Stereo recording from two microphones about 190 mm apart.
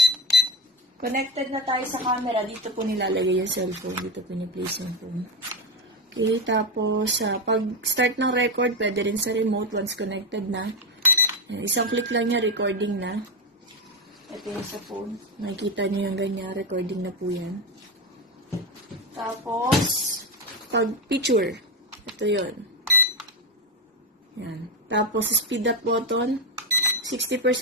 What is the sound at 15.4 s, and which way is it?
A woman's voice, 65° right (ahead or behind).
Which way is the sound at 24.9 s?
70° right (ahead or behind).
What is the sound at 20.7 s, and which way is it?
A woman's voice, 65° right (ahead or behind).